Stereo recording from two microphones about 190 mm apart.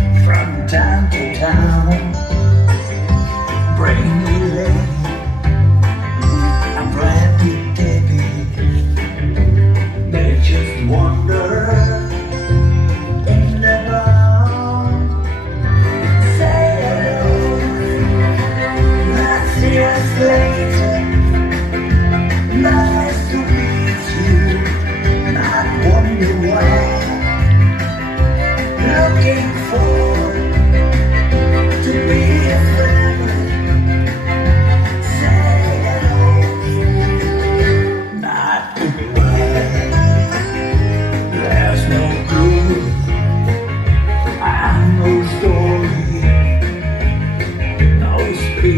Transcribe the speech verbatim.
From town to town, bring me lady, I'm brandy Debbie. They just wander in the bar, say hello, not see us later. Nice to meet you, not wonder why. Looking for to be a family. Say hello, not goodbye. There's no good, I'm no story, no speech.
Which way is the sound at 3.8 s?
5° left (ahead or behind).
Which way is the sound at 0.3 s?
50° left (ahead or behind).